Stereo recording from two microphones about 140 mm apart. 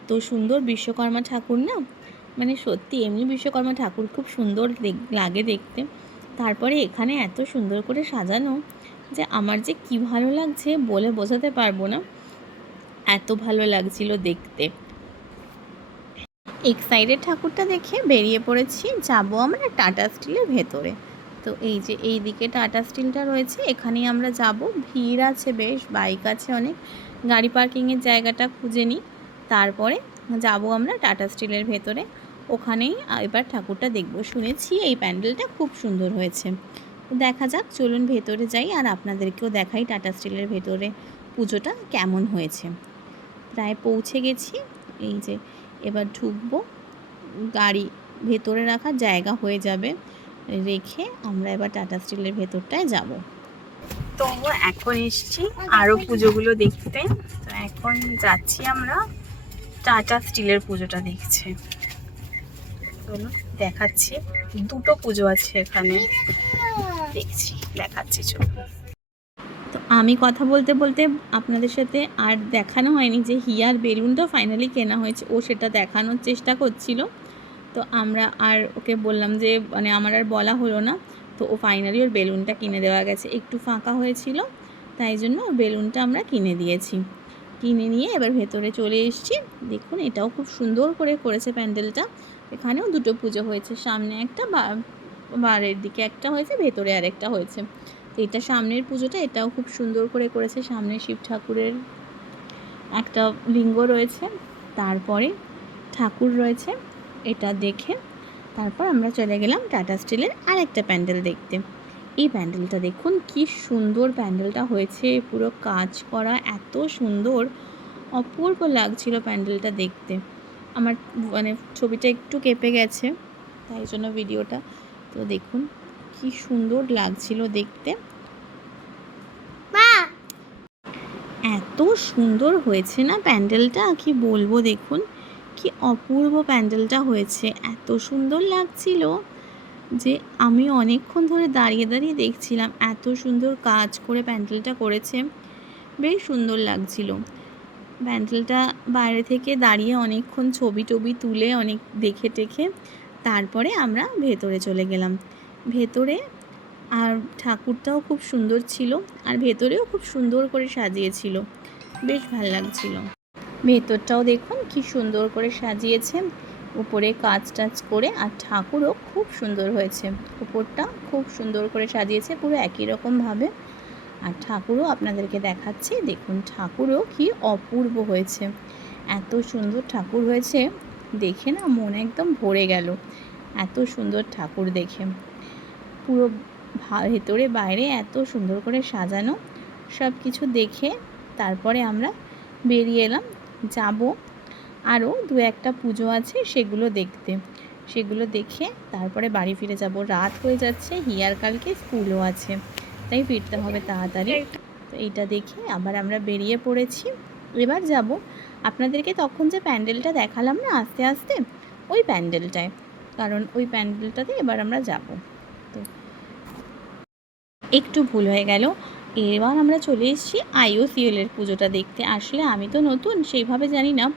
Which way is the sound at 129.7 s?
Centre (ahead or behind).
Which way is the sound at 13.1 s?
50° right (ahead or behind).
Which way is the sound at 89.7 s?
45° right (ahead or behind).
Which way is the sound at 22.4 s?
30° right (ahead or behind).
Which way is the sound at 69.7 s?
50° right (ahead or behind).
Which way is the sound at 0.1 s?
50° right (ahead or behind).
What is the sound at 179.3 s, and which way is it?
Speech, 25° right (ahead or behind).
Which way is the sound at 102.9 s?
40° right (ahead or behind).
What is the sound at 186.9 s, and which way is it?
Speech, 30° right (ahead or behind).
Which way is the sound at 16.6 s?
35° right (ahead or behind).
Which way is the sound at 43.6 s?
55° right (ahead or behind).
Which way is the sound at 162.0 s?
55° right (ahead or behind).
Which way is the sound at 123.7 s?
40° right (ahead or behind).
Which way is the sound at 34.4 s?
50° right (ahead or behind).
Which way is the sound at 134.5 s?
55° right (ahead or behind).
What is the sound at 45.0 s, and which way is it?
Speech, 60° right (ahead or behind).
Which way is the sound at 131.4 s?
50° right (ahead or behind).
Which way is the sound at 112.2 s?
45° right (ahead or behind).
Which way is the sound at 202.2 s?
35° right (ahead or behind).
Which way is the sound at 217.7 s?
45° right (ahead or behind).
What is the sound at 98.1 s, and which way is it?
Speech, 45° right (ahead or behind).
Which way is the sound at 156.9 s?
60° right (ahead or behind).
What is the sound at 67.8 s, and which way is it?
Speech, 5° left (ahead or behind).